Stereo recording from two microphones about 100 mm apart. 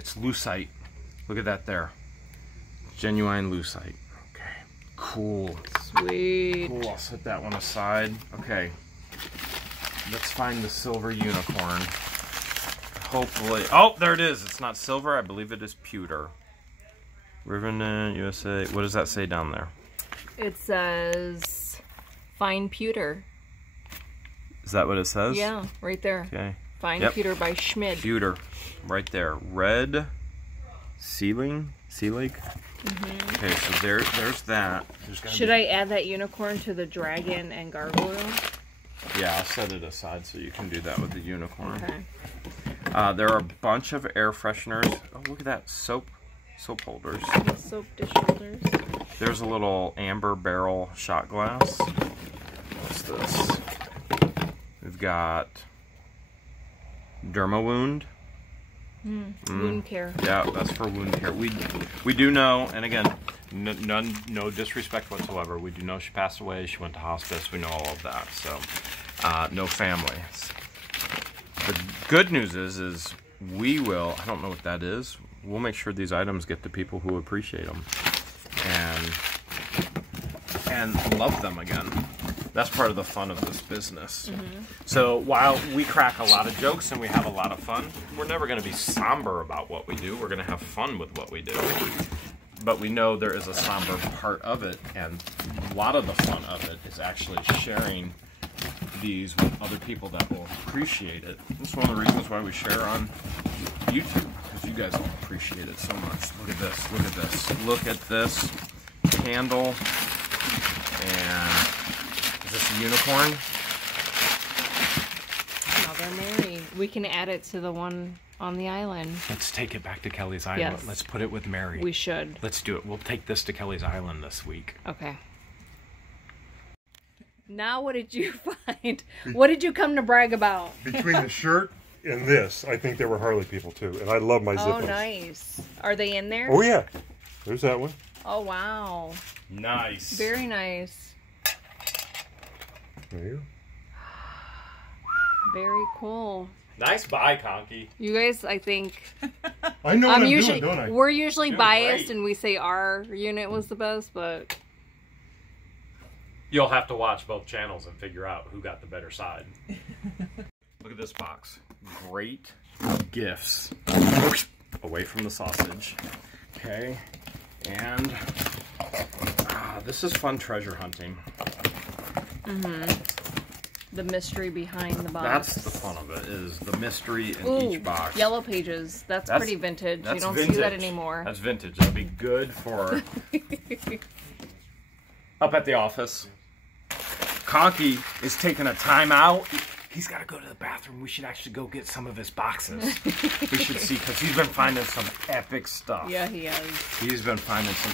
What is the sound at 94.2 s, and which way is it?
Speech, 35° left (ahead or behind).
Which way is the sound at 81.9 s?
15° right (ahead or behind).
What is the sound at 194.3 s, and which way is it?
Speech, 15° right (ahead or behind).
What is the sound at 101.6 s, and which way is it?
Speech, 30° left (ahead or behind).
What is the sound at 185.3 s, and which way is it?
Speech, 25° right (ahead or behind).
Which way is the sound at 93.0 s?
20° left (ahead or behind).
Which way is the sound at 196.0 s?
Centre (ahead or behind).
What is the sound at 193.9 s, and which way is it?
A woman's voice, centre (ahead or behind).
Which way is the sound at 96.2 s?
10° left (ahead or behind).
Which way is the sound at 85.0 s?
15° right (ahead or behind).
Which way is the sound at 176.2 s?
15° right (ahead or behind).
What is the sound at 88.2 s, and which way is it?
Speech, centre (ahead or behind).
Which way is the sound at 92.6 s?
10° left (ahead or behind).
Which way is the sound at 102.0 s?
45° left (ahead or behind).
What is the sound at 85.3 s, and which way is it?
Speech, 25° right (ahead or behind).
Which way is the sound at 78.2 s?
Centre (ahead or behind).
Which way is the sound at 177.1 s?
Centre (ahead or behind).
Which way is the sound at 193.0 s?
10° left (ahead or behind).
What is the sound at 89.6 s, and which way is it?
Speech, 10° right (ahead or behind).